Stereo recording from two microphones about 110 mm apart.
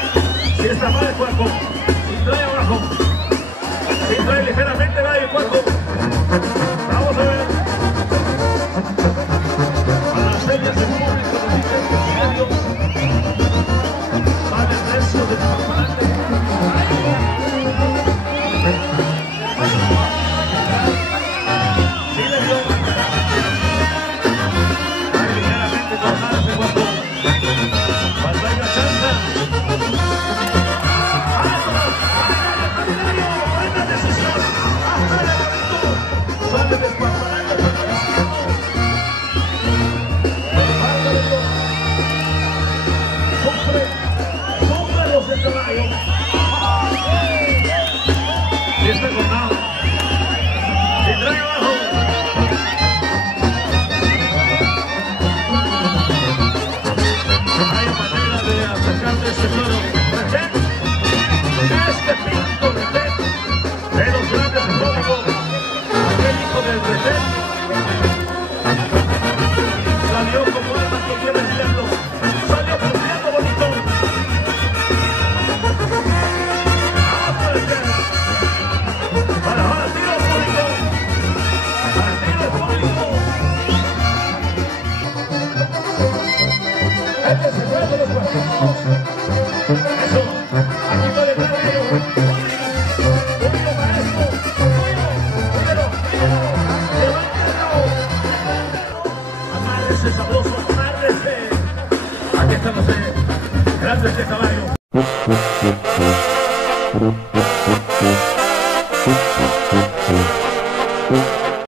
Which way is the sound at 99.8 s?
20° left (ahead or behind).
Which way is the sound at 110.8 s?
Centre (ahead or behind).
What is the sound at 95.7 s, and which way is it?
Music, 40° left (ahead or behind).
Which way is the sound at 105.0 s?
Centre (ahead or behind).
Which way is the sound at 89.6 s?
45° left (ahead or behind).